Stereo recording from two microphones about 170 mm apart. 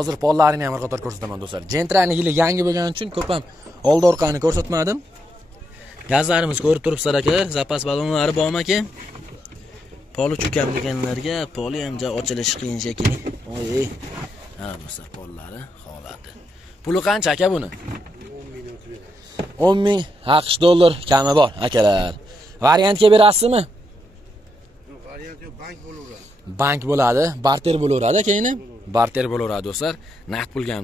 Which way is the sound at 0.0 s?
20° right (ahead or behind).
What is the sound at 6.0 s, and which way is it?
Speech, 5° right (ahead or behind).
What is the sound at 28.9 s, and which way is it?
Speech, 20° right (ahead or behind).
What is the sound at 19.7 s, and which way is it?
A man's voice, 25° right (ahead or behind).